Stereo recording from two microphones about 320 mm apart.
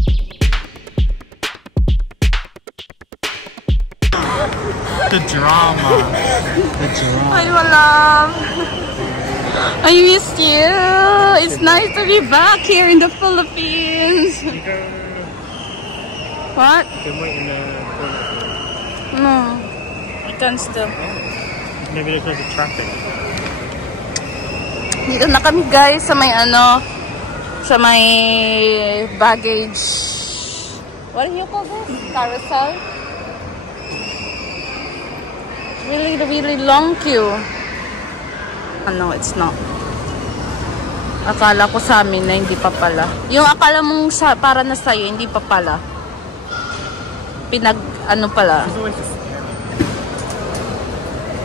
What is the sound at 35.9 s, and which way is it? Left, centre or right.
Speech, centre.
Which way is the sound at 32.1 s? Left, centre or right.
Centre.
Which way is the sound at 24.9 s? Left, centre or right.
Centre.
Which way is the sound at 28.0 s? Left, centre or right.
Left.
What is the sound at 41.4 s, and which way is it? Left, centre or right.
Speech, centre.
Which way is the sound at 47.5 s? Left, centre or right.
Centre.